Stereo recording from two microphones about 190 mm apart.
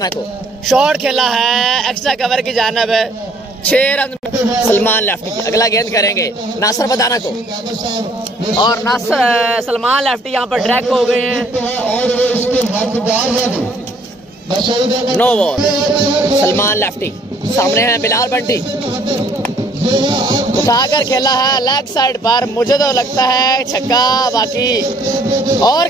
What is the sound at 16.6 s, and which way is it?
Speech, 15° left (ahead or behind).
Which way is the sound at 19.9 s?
25° right (ahead or behind).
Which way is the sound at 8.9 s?
Centre (ahead or behind).